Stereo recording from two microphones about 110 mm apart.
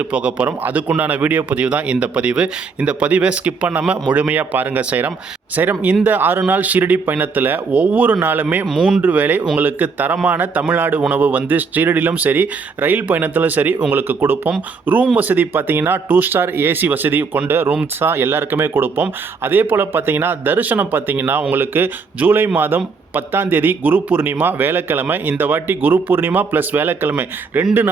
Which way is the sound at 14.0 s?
20° right (ahead or behind).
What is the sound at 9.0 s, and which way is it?
Speech, 15° right (ahead or behind).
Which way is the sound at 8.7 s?
5° right (ahead or behind).